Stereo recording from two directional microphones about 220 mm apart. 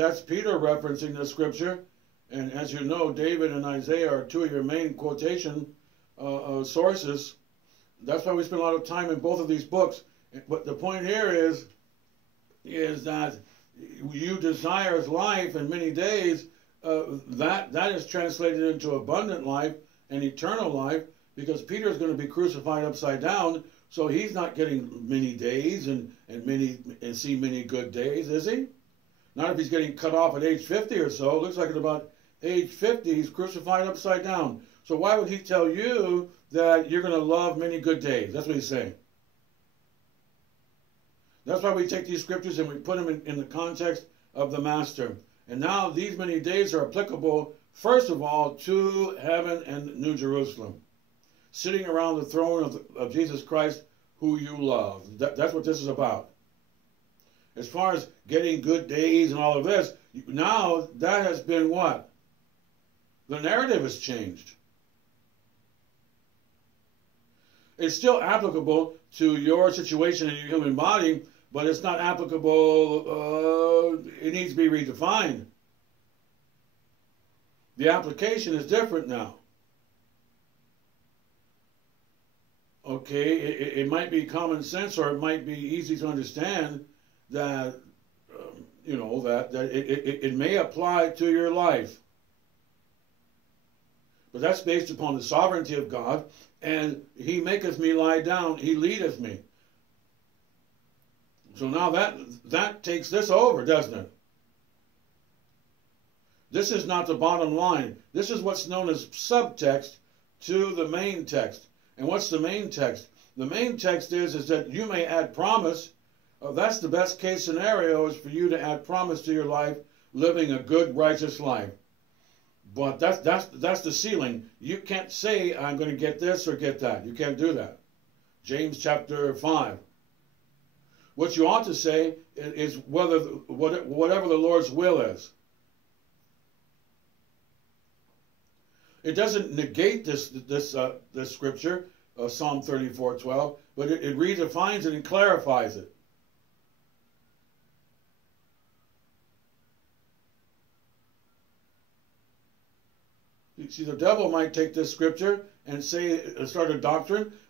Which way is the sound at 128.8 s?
15° right (ahead or behind).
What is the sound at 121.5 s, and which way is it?
Speech, 20° right (ahead or behind).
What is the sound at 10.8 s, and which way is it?
Speech, 20° right (ahead or behind).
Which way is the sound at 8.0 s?
15° right (ahead or behind).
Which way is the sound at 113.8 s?
15° right (ahead or behind).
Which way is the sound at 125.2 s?
15° right (ahead or behind).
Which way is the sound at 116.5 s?
15° right (ahead or behind).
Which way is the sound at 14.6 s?
15° right (ahead or behind).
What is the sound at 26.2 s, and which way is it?
Speech, 15° right (ahead or behind).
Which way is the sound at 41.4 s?
15° right (ahead or behind).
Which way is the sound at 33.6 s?
15° right (ahead or behind).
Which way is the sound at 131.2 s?
15° right (ahead or behind).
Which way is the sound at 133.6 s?
15° right (ahead or behind).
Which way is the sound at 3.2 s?
15° right (ahead or behind).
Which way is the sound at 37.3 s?
15° right (ahead or behind).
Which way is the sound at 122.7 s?
20° right (ahead or behind).